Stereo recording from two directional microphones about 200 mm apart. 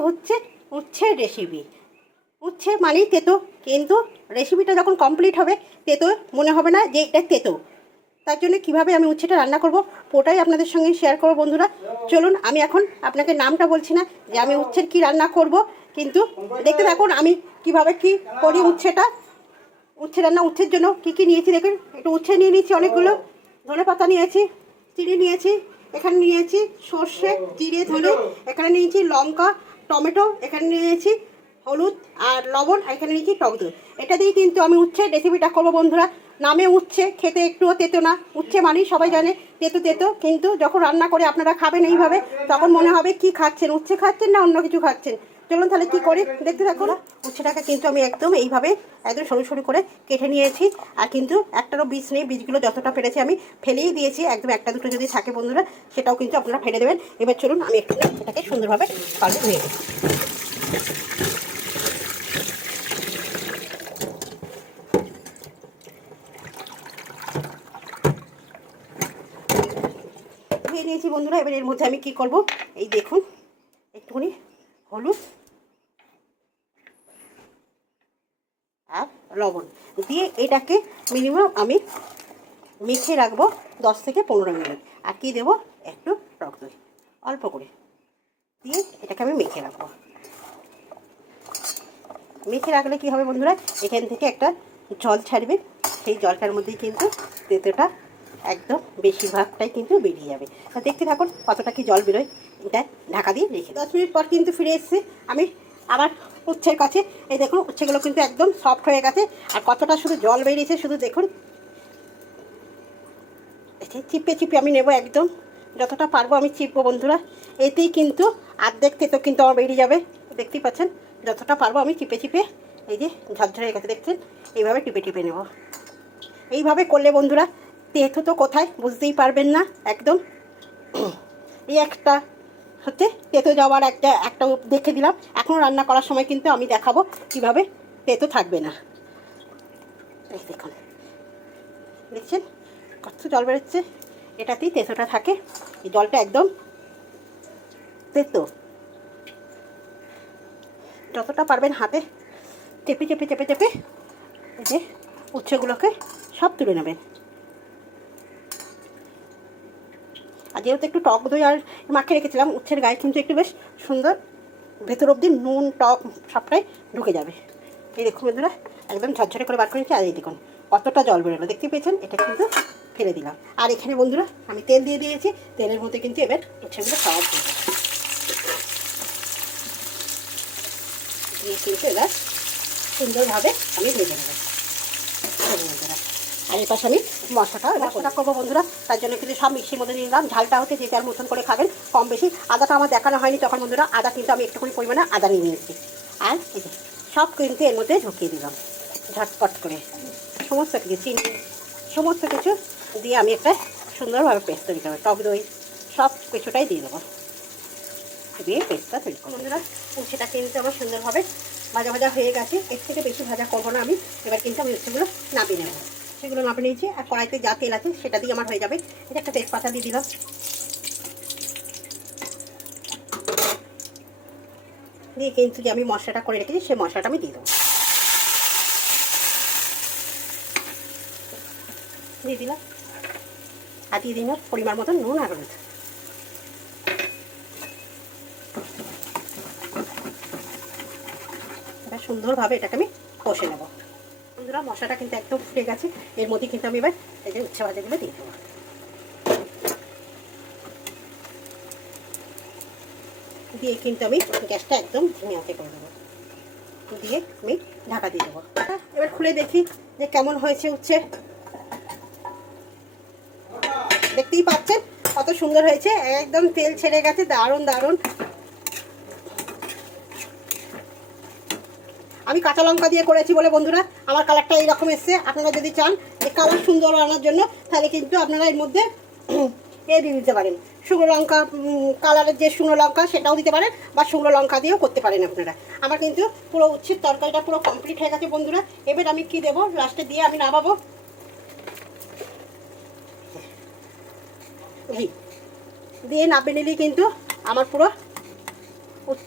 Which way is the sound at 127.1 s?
Centre (ahead or behind).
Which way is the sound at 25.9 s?
15° right (ahead or behind).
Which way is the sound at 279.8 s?
10° right (ahead or behind).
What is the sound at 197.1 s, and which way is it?
Speech, 10° right (ahead or behind).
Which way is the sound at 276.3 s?
15° right (ahead or behind).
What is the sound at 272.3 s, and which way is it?
A woman's voice, 15° right (ahead or behind).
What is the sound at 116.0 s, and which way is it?
A woman's voice, centre (ahead or behind).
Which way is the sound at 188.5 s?
Centre (ahead or behind).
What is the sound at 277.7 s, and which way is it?
A woman's voice, 15° right (ahead or behind).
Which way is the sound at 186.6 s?
25° right (ahead or behind).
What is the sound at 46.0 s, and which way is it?
A woman's voice, 10° right (ahead or behind).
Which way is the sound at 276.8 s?
30° right (ahead or behind).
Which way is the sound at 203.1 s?
Centre (ahead or behind).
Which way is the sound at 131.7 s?
10° right (ahead or behind).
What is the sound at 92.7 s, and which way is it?
Speech, 10° right (ahead or behind).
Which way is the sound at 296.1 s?
10° right (ahead or behind).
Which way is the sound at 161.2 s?
10° right (ahead or behind).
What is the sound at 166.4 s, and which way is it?
A woman's voice, 5° right (ahead or behind).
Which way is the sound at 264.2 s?
15° right (ahead or behind).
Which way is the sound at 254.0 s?
20° right (ahead or behind).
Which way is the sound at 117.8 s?
5° right (ahead or behind).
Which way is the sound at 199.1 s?
10° right (ahead or behind).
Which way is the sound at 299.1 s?
5° right (ahead or behind).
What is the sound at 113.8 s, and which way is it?
Speech, 30° right (ahead or behind).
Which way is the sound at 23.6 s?
10° right (ahead or behind).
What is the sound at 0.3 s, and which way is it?
A woman's voice, 5° right (ahead or behind).